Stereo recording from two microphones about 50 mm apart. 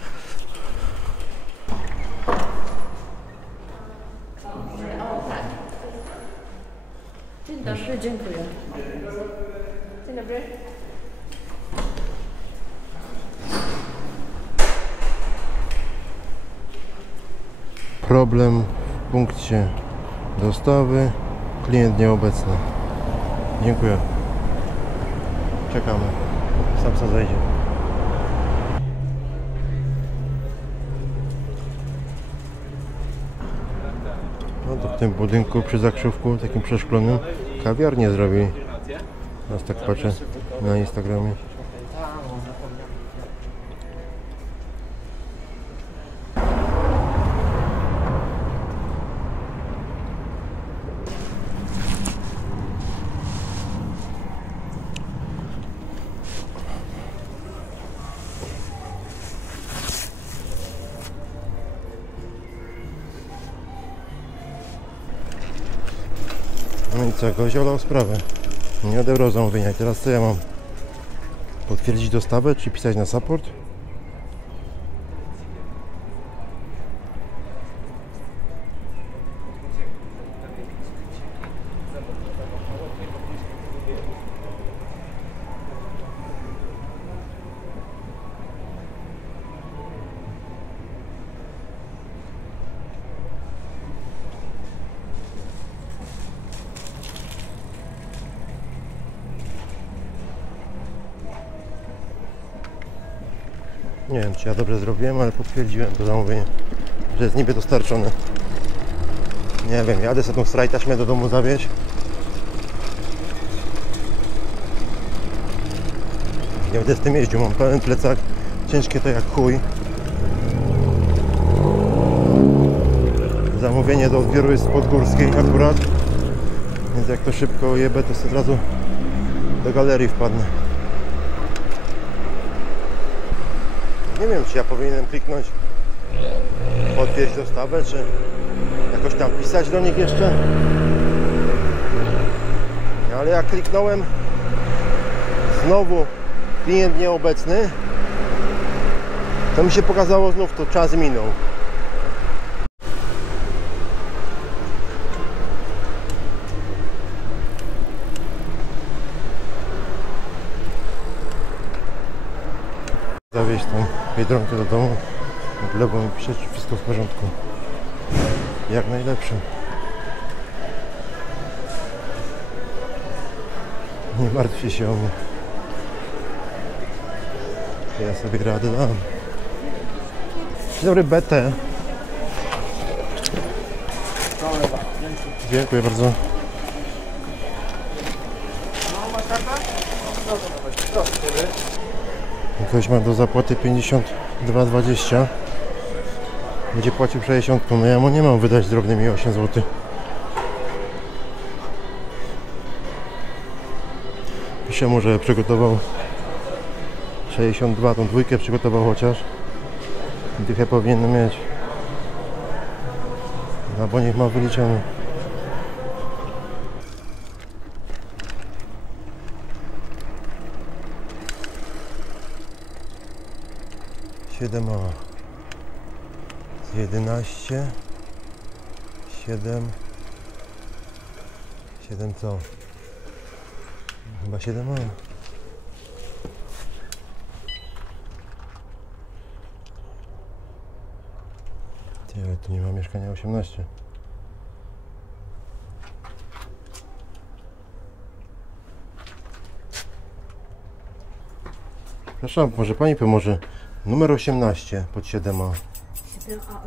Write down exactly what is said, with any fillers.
Dzień dobry, dziękuję. Dzień dobry. Problem w punkcie dostawy. Klient nieobecny. Dziękuję. Czekamy. Sam co zajdzie. No to w tym budynku przy zakrzywku takim przeszklonym kawiarnię zrobili. Teraz tak patrzę na Instagramie. No i co, gość olał sprawę. Nie odebrał zamówienia. I teraz co ja mam? Potwierdzić dostawę, czy pisać na support? Nie wiem, czy ja dobrze zrobiłem, ale potwierdziłem to zamówienie, że jest niby dostarczone. Nie wiem, jadę sobie tą strajtaśmę do domu zawieźć. Nie będę z tym jeździł, mam pełen plecak, ciężkie to jak chuj. Zamówienie do odbioru jest z Podgórskiej akurat, więc jak to szybko jebę, to sobie od razu do galerii wpadnę. Nie wiem, czy ja powinienem kliknąć potwierdź dostawę, czy jakoś tam pisać do nich jeszcze. Ale jak kliknąłem znowu klient nieobecny, to mi się pokazało znów, to czas minął. Zawieźć tą biedronkę do domu. W lewo mi pisze, czy wszystko w porządku. Jak najlepsze. Nie martwcie się o mnie. Ja sobie radę dam. Dzień dobry, B T. Dziękuję bardzo. No, masz kartę? Ktoś ma do zapłaty pięćdziesiąt dwa dwadzieścia. Będzie płacił sześćdziesiąt. No ja mu nie mam wydać drobnymi osiem złotych. Piszę mu, że przygotował sześćdziesiąt dwa, tą dwójkę przygotował chociaż. Dychę powinien mieć. No bo niech ma wyliczone. siedem A jedenaście siedem siedem co? Chyba siedem A. Ty, ale tu nie ma mieszkania osiemnaście. Przepraszam, może pani pomoże. Numer osiemnaście pod siedem A. siedem A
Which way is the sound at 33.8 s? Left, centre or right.
Centre.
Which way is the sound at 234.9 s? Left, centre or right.
Centre.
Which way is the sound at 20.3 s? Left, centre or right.
Centre.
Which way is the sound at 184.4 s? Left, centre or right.
Left.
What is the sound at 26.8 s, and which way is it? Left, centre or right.
Speech, centre.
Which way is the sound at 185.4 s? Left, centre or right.
Left.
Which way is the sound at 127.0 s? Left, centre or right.
Centre.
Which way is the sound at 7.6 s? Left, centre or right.
Right.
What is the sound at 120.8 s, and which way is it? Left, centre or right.
Vehicle, centre.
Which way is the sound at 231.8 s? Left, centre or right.
Centre.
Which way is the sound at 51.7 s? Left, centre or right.
Right.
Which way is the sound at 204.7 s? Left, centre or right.
Centre.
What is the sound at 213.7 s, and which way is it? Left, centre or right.
Speech, centre.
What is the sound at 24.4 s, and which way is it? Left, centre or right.
Vehicle, right.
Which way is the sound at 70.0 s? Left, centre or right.
Centre.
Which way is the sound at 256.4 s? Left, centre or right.
Centre.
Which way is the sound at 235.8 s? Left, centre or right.
Left.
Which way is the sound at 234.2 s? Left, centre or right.
Left.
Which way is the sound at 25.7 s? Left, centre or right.
Centre.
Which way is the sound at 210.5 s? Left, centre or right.
Centre.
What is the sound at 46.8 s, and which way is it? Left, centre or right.
Vehicle, centre.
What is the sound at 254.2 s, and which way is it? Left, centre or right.
Speech, centre.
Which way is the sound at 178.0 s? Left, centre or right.
Centre.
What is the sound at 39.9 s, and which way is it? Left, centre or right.
Speech, centre.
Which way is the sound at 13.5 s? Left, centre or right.
Centre.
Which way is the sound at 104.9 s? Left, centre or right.
Centre.